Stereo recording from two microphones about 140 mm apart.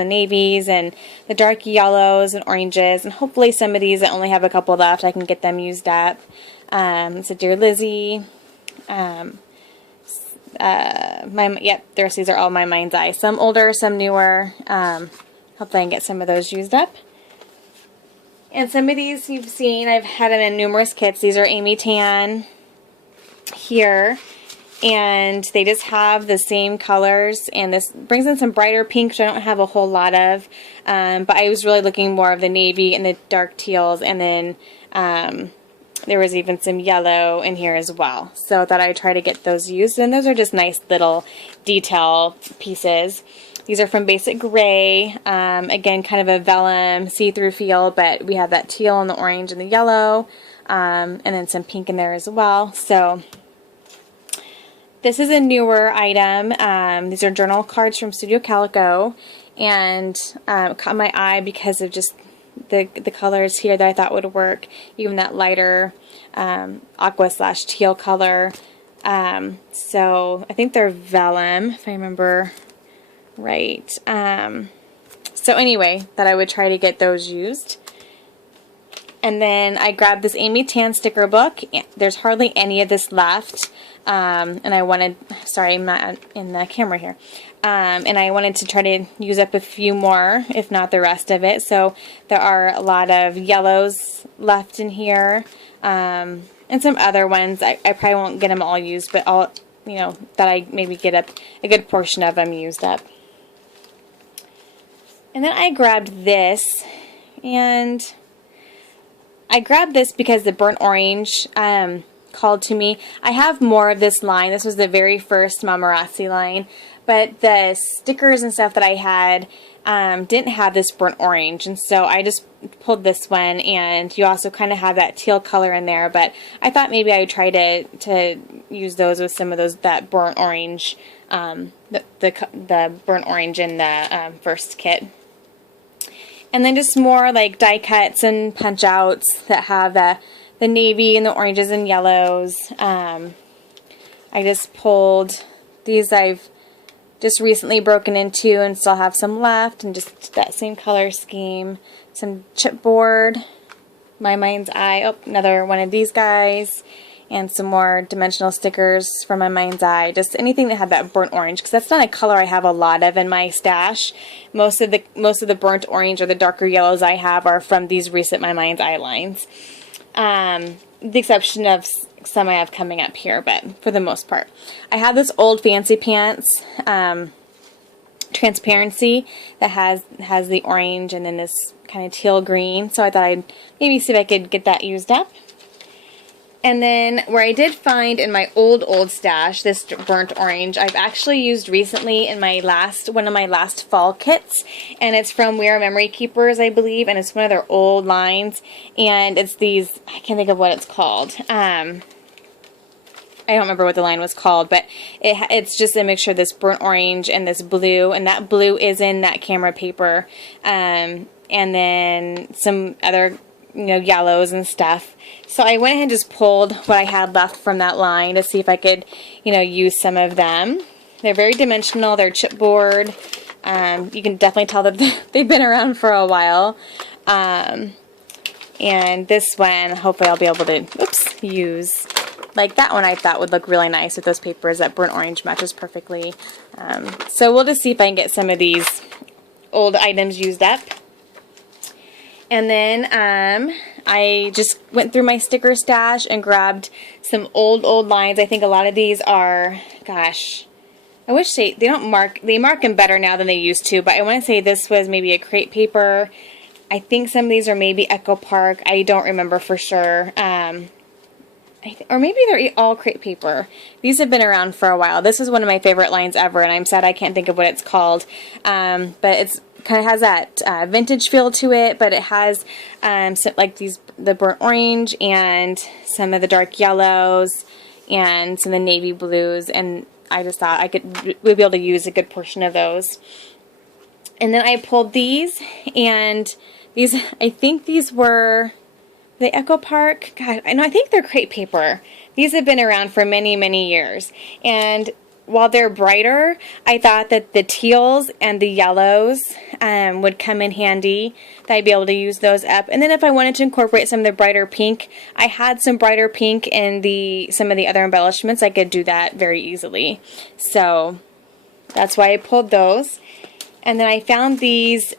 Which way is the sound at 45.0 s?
40° left (ahead or behind).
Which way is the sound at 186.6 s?
55° left (ahead or behind).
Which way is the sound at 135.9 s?
50° left (ahead or behind).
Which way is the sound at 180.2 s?
40° left (ahead or behind).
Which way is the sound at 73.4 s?
50° left (ahead or behind).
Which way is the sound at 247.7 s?
55° left (ahead or behind).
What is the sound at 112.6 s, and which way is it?
A woman's voice, 40° left (ahead or behind).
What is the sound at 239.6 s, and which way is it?
A woman's voice, 55° left (ahead or behind).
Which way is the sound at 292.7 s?
55° left (ahead or behind).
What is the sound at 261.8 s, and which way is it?
A woman's voice, 50° left (ahead or behind).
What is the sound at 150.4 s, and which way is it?
Speech, 50° left (ahead or behind).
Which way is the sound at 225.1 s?
35° left (ahead or behind).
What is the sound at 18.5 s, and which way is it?
A woman's voice, 85° left.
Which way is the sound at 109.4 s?
45° left (ahead or behind).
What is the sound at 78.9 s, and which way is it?
Speech, 50° left (ahead or behind).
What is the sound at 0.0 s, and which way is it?
A woman's voice, 45° left (ahead or behind).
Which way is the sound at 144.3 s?
40° left (ahead or behind).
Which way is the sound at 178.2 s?
45° left (ahead or behind).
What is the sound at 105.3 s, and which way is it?
A woman's voice, 50° left (ahead or behind).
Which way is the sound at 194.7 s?
45° left (ahead or behind).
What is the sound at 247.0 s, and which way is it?
Speech, 60° left (ahead or behind).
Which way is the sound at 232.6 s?
30° left (ahead or behind).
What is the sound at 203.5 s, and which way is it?
A woman's voice, 45° left (ahead or behind).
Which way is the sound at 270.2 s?
30° left (ahead or behind).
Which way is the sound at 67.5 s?
45° left (ahead or behind).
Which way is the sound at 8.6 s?
40° left (ahead or behind).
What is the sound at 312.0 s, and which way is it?
A woman's voice, 55° left (ahead or behind).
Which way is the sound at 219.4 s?
45° left (ahead or behind).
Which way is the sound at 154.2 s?
45° left (ahead or behind).